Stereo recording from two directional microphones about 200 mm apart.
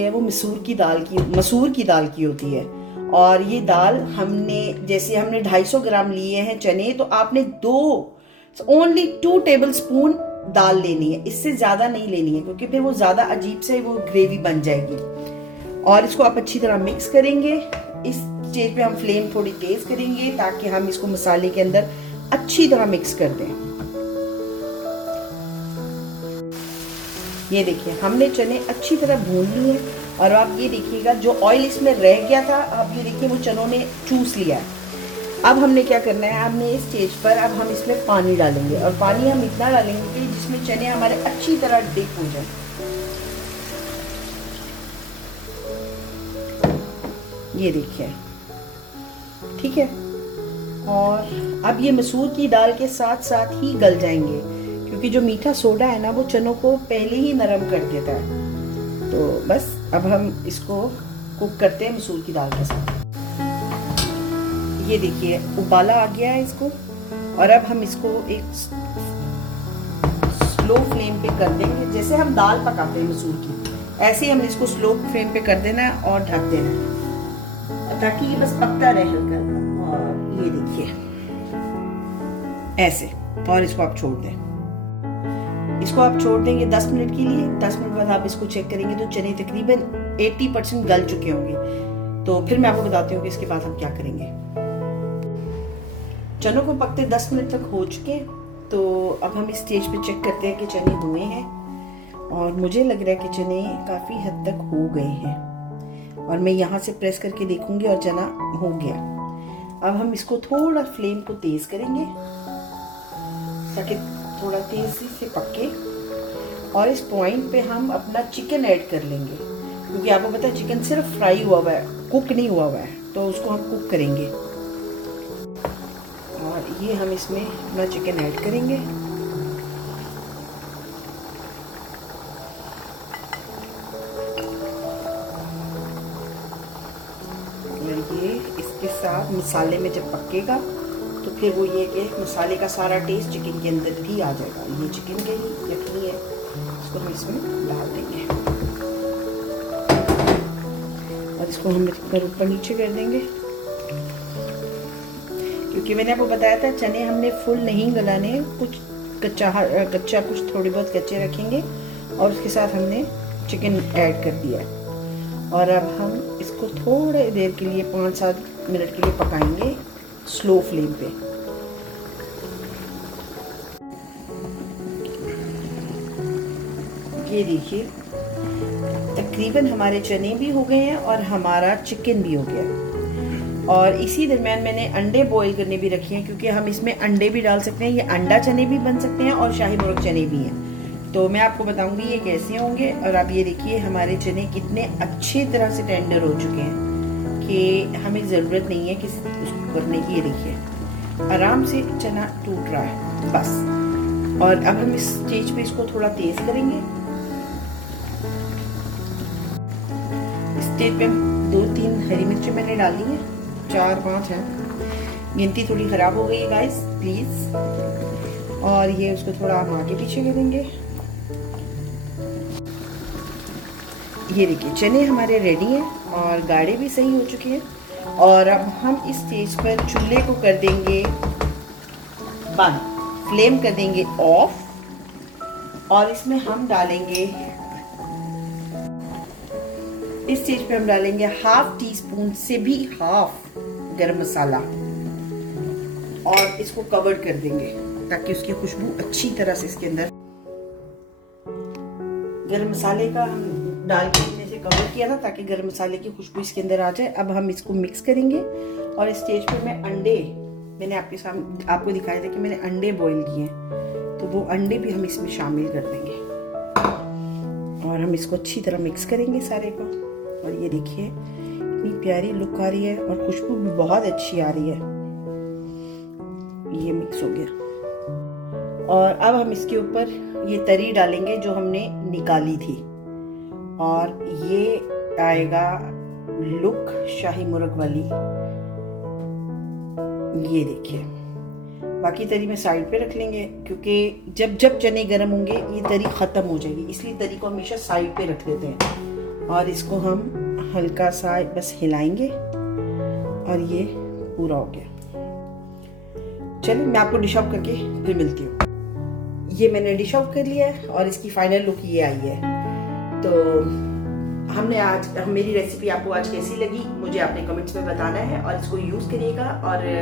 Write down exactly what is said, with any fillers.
वो मसूर की दाल की मसूर की दाल की होती है। और ये दाल हमने जैसे हमने ढाई सौ ग्राम लिए हैं चने, तो आपने दो ओनली टू टेबल स्पून दाल लेनी है, इससे ज्यादा नहीं लेनी है क्योंकि फिर वो ज्यादा अजीब से वो ग्रेवी बन जाएगी। और इसको आप अच्छी तरह मिक्स करेंगे। इस स्टेज पे हम फ्लेम थोड़ी तेज करेंगे ताकि हम इसको मसाले के अंदर अच्छी तरह मिक्स कर दें। ये देखिए हमने चने अच्छी तरह भून लिए और आप ये देखिएगा जो ऑयल इसमें रह गया था, आप ये देखिए वो चनों ने चूस लिया है। अब हमने क्या करना है, हमने इस स्टेज पर अब हम इसमें पानी डालेंगे और पानी हम इतना डालेंगे कि जिसमें चने हमारे अच्छी तरह डिप हो जाए। ये देखिए, ठीक है। और अब ये मसूर की दाल के साथ साथ ही गल जाएंगे क्योंकि जो मीठा सोडा है ना वो चनों को पहले ही नरम कर देता है। तो बस अब हम इसको कुक करते हैं मसूर की दाल के साथ। ये देखिए उबाला आ गया है इसको, और अब हम इसको एक स्लो फ्लेम पे कर देंगे। जैसे हम दाल पकाते हैं मसूर की, ऐसे ही हम इसको स्लो फ्लेम पे कर देना है और ढक देना है ताकि ये बस पकता रहे हल्का। और ये देखिए ऐसे, और इसको आप छोड़ दें। इसको आप छोड़ देंगे दस मिनट के लिए। दस मिनट बाद आप इसको चेक करेंगे तो चने तकरीबन अस्सी परसेंट गल चुके होंगे। तो फिर मैं आपको बताती हूँ कि इसके बाद हम क्या करेंगे। चनों को पकते दस मिनट तक हो चुके, तो अब हम इस स्टेज पे चेक करते हैं कि चने हुए हैं। और मुझे लग रहा है कि चने काफ़ी हद तक हो गए हैं, और मैं यहाँ से प्रेस करके देखूंगी और चना हो गया। अब हम इसको थोड़ा फ्लेम को तेज करेंगे ताकि थोड़ा तेजी से पके, और इस पॉइंट पे हम अपना चिकन ऐड कर लेंगे क्योंकि आपको पता है चिकन सिर्फ फ्राई हुआ हुआ है, कुक नहीं हुआ हुआ है, तो उसको हम कुक करेंगे। और ये हम इसमें अपना चिकन ऐड करेंगे। ये इसके साथ मसाले में जब पकेगा तो फिर वो ये कि मसाले का सारा टेस्ट चिकन के अंदर भी आ जाएगा। ये चिकन की यखनी है, इसको हम इसमें डाल देंगे और इसको हम ऊपर नीचे कर देंगे क्योंकि मैंने आपको बताया था चने हमने फुल नहीं गलाने, कुछ कच्चा कच्चा कुछ थोड़े बहुत कच्चे रखेंगे और उसके साथ हमने चिकन ऐड कर दिया। और अब हम इसको थोड़े देर के लिए पाँच सात मिनट के लिए पकाएंगे स्लो फ्लेम पे। ये देखिए तकरीबन हमारे चने भी हो गए हैं और हमारा चिकन भी हो गया है। और इसी दरम्यान मैंने अंडे बॉईल करने भी रखे हैं, क्योंकि हम इसमें अंडे भी डाल सकते हैं। ये अंडा चने भी बन सकते हैं और शाही मुर्ग चने भी हैं, तो मैं आपको बताऊंगी ये कैसे होंगे। और आप ये देखिए हमारे चने कितने अच्छी तरह से टेंडर हो चुके हैं कि हमें ज़रूरत नहीं है कि उसको करने की। ये देखिए आराम से चना टूट रहा है बस। और अब हम इस स्टेज पे इसको थोड़ा तेज करेंगे। इस स्टेज पे दो तीन हरी मिर्ची मैंने डाली है, चार पांच है, गिनती थोड़ी खराब हो गई है गाइस प्लीज। और ये उसको थोड़ा हम आगे पीछे करेंगे। ये देखिए चने हमारे रेडी हैं और गाढ़े भी सही हो चुके हैं। और अब हम इस स्टेज पर चूल्हे को कर देंगे बंद, फ्लेम कर देंगे ऑफ। और इसमें हम डालेंगे, इस स्टेज पे हम डालेंगे हाफ टी स्पून से भी हाफ गरम मसाला और इसको कवर कर देंगे ताकि उसकी खुशबू अच्छी तरह से इसके अंदर। गरम मसाले का हम डाल के इनमें से कवर किया था ताकि गरम मसाले की खुशबू इसके अंदर आ जाए। अब हम इसको मिक्स करेंगे। और इस स्टेज पे मैं अंडे, मैंने आपके सामने आपको दिखाया था कि मैंने अंडे बॉईल किए हैं, तो वो अंडे भी हम इसमें शामिल कर देंगे और हम इसको अच्छी तरह मिक्स करेंगे सारे को। और ये देखिए इतनी प्यारी लुक आ रही है और खुशबू भी बहुत अच्छी आ रही है। ये मिक्स हो गया और अब हम इसके ऊपर ये तरी डालेंगे जो हमने निकाली थी और ये आएगा लुक शाही मुर्ग वाली। ये देखिए, बाकी तरी में साइड पे रख लेंगे क्योंकि जब जब चने गर्म होंगे ये तरी खत्म हो जाएगी, इसलिए तरी को हमेशा साइड पे रख देते हैं। और इसको हम हल्का सा बस हिलाएंगे और ये पूरा हो गया। चलिए मैं आपको डिश आउट करके फिर मिलती हूँ। ये मैंने डिश आउट कर लिया है और इसकी फाइनल लुक ये आई है। तो हमने आज मेरी रेसिपी आपको आज कैसी लगी मुझे आपने कमेंट्स में बताना है और इसको यूज करिएगा। और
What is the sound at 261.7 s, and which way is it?
A woman's voice, 45° right (ahead or behind).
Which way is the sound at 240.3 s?
40° right (ahead or behind).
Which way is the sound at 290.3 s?
35° right (ahead or behind).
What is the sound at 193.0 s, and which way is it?
A woman's voice, 40° right (ahead or behind).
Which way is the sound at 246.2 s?
40° right (ahead or behind).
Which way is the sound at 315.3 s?
5° left (ahead or behind).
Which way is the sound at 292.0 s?
35° right (ahead or behind).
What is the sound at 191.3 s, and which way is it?
A woman's voice, 40° right (ahead or behind).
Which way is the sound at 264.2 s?
40° right (ahead or behind).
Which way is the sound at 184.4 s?
35° right (ahead or behind).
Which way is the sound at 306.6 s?
35° right (ahead or behind).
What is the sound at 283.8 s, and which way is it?
A woman's voice, 35° right (ahead or behind).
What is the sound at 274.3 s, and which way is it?
Speech, 45° right (ahead or behind).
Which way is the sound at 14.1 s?
35° right (ahead or behind).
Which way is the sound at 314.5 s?
25° left (ahead or behind).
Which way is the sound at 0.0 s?
35° right (ahead or behind).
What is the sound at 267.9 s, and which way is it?
A woman's voice, 45° right (ahead or behind).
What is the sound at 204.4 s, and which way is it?
A woman's voice, 40° right (ahead or behind).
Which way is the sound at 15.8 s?
35° right (ahead or behind).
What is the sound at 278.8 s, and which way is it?
A woman's voice, 35° right (ahead or behind).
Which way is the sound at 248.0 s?
50° right (ahead or behind).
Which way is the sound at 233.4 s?
40° right (ahead or behind).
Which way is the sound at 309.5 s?
45° left (ahead or behind).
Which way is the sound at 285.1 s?
40° right (ahead or behind).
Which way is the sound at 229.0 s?
45° right (ahead or behind).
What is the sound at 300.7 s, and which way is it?
A woman's voice, 40° right (ahead or behind).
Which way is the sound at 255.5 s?
35° right (ahead or behind).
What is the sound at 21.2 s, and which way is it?
A woman's voice, 40° right (ahead or behind).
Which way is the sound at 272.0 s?
45° right (ahead or behind).